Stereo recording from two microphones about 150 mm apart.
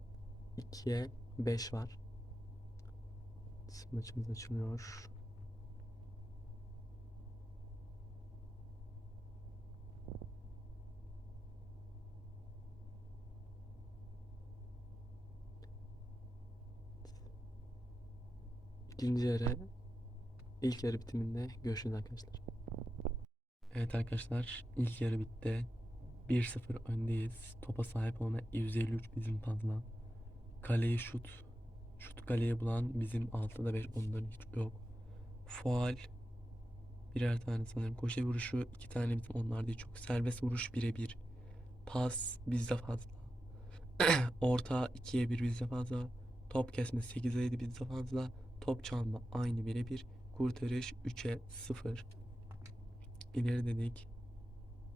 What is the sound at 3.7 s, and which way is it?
Speech, 20° left (ahead or behind).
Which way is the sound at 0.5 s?
25° left (ahead or behind).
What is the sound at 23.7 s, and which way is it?
Speech, 5° left (ahead or behind).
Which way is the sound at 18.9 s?
25° left (ahead or behind).